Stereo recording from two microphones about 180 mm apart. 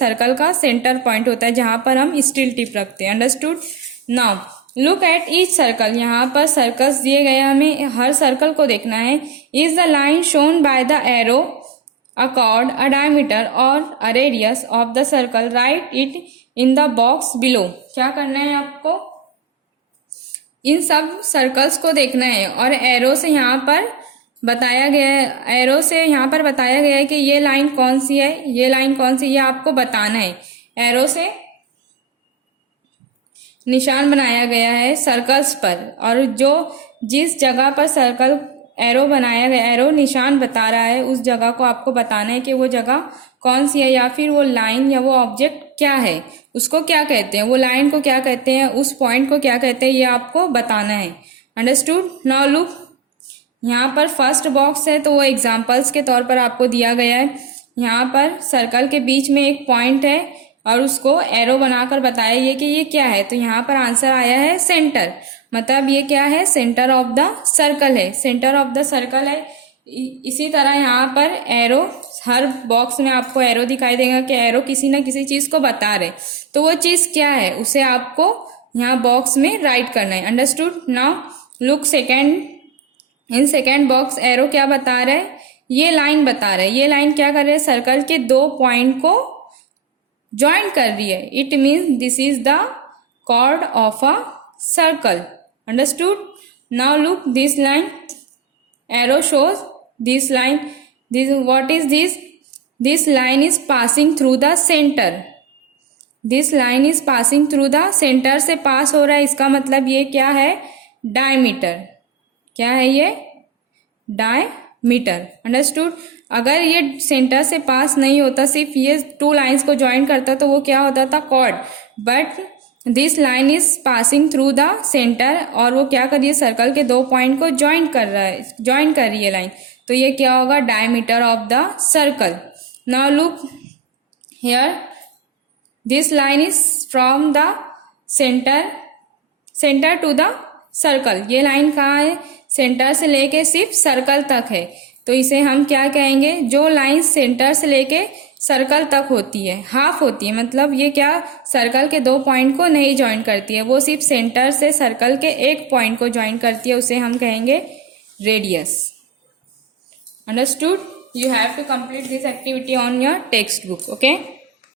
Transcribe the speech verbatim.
Circle का centre point होता है जहां पर हम स्टील टिप रखते हैं। Understood? Now look at each circle. यहाँ पर सर्कल्स दिए गए, हमें हर सर्कल को देखना है। Is the line shown by the arrow a cord a diameter और a radius of the circle, right it in the box below. क्या करना है आपको? इन सब सर्कल्स को देखना है और एरो से यहाँ पर बताया गया है, एरो से यहाँ पर बताया गया है कि ये लाइन कौन सी है, ये लाइन कौन सी, ये आपको बताना है। एरो से निशान बनाया गया है सर्कल्स पर और जो जिस जगह पर सर्कल एरो बनाया गया, एरो निशान बता रहा है, उस जगह को आपको बताना है कि वो जगह कौन सी है या फिर वो लाइन या वो ऑब्जेक्ट क्या है, उसको क्या कहते हैं, वो लाइन को क्या कहते हैं, उस पॉइंट को क्या कहते हैं, ये आपको बताना है। अंडरस्टूड? नाउ लुक, यहाँ पर फर्स्ट बॉक्स है तो वो एग्जाम्पल्स के तौर पर आपको दिया गया है। यहाँ पर सर्कल के बीच में एक पॉइंट है और उसको एरो बनाकर बताया ये कि ये क्या है, तो यहाँ पर आंसर आया है सेंटर। मतलब ये क्या है? सेंटर ऑफ द सर्कल है, सेंटर ऑफ द सर्कल है। इसी तरह यहाँ पर एरो, हर बॉक्स में आपको एरो दिखाई देगा कि एरो किसी न किसी चीज को बता रहे, तो वो चीज क्या है उसे आपको यहाँ बॉक्स में राइट करना है। Understood? Now look second, in second box arrow क्या बता रहे हैं? ये लाइन बता रहे हैं। ये लाइन क्या कर रहे हैं? सर्कल के दो पॉइंट को ज्वाइन कर रही है। It means this is the cord of a circle. Understood? Now look this line, arrow shows this line, this what is this? This line is passing through the centre, this line is passing through the centre से पास हो रहा है, इसका मतलब ये क्या है? Diameter. क्या है ये? डायमीटर। अंडरस्टूड? अगर ये सेंटर से पास नहीं होता, सिर्फ ये टू लाइंस को ज्वाइन करता, तो वो क्या होता था? Cord. But this line is passing through the centre और वो क्या कर रही है? सर्कल के दो पॉइंट को ज्वाइन कर रहा है, ज्वाइन कर रही है लाइन, तो ये क्या होगा? Diameter of the circle. Now look here, this line is from the centre centre to the circle. ये लाइन कहाँ है? सेंटर से लेके सिर्फ सर्कल तक है, तो इसे हम क्या कहेंगे? जो लाइन सेंटर से लेके सर्कल तक होती है, हाफ होती है, मतलब ये क्या सर्कल के दो पॉइंट को नहीं ज्वाइन करती है, वो सिर्फ सेंटर से सर्कल के एक पॉइंट को ज्वाइन करती है, उसे हम कहेंगे radius. Understood? You have to complete this activity on your text book. Okay.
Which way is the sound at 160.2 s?
65° right (ahead or behind).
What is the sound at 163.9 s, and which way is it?
Speech, 35° right (ahead or behind).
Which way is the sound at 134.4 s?
70° right (ahead or behind).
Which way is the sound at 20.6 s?
65° right (ahead or behind).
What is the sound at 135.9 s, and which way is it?
A woman's voice, 65° right (ahead or behind).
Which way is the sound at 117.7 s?
65° right (ahead or behind).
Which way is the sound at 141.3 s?
65° right (ahead or behind).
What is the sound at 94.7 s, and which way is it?
A woman's voice, 70° right (ahead or behind).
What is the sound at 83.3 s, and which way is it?
A woman's voice, 70° right (ahead or behind).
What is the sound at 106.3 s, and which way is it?
A woman's voice, 65° right (ahead or behind).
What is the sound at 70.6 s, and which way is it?
A woman's voice, 70° right (ahead or behind).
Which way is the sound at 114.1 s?
70° right (ahead or behind).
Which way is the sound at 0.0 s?
55° right (ahead or behind).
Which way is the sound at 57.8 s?
65° right (ahead or behind).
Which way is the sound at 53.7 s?
70° right (ahead or behind).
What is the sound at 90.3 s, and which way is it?
A woman's voice, 65° right (ahead or behind).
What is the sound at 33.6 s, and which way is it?
A woman's voice, 65° right (ahead or behind).